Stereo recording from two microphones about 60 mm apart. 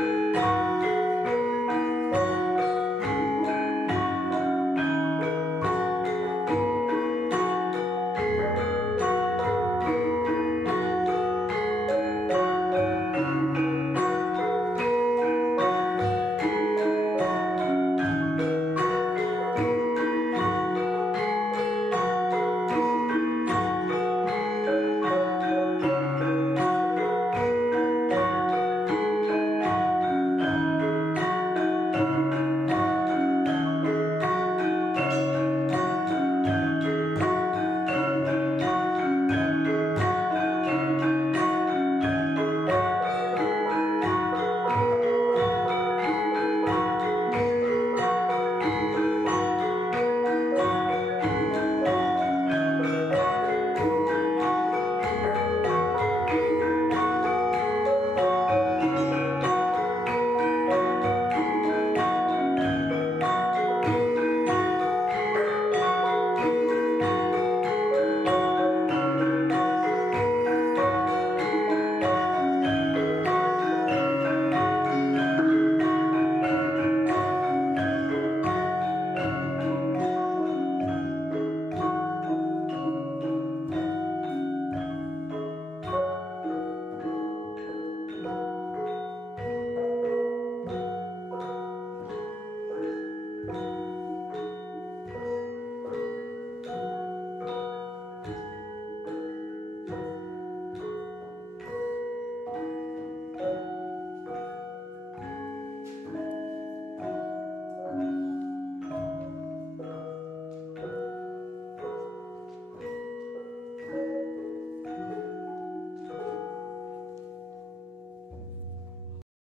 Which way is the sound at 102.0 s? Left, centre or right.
Centre.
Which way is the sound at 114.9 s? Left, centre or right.
Centre.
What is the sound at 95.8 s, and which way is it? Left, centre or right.
Music, centre.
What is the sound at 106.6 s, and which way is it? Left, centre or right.
Music, centre.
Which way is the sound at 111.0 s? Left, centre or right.
Centre.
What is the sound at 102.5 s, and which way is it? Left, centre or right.
Music, centre.